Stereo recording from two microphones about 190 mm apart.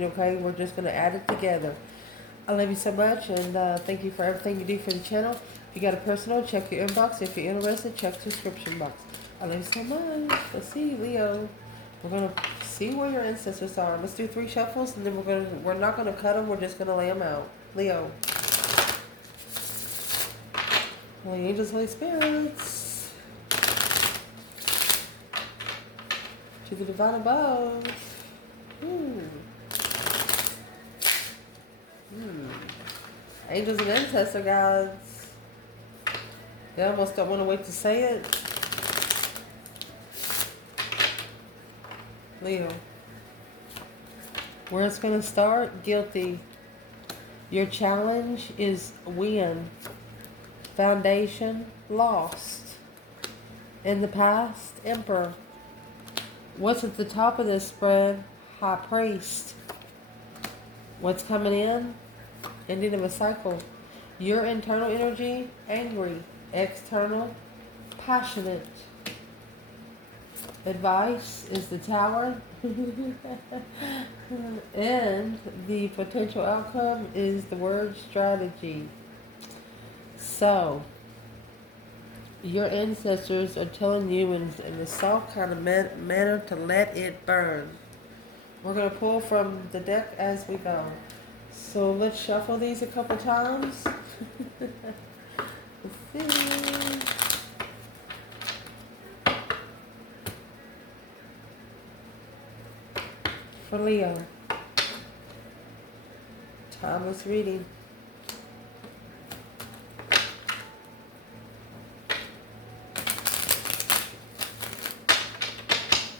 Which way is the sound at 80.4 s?
35° left (ahead or behind).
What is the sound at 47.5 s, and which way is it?
Speech, 35° left (ahead or behind).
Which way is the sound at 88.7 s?
45° left (ahead or behind).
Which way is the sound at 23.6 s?
20° left (ahead or behind).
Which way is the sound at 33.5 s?
55° left (ahead or behind).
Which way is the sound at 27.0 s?
55° left (ahead or behind).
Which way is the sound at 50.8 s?
40° left (ahead or behind).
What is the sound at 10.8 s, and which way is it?
Speech, 40° left (ahead or behind).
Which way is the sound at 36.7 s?
55° left (ahead or behind).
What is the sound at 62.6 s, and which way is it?
Speech, 45° left (ahead or behind).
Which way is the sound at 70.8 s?
30° left (ahead or behind).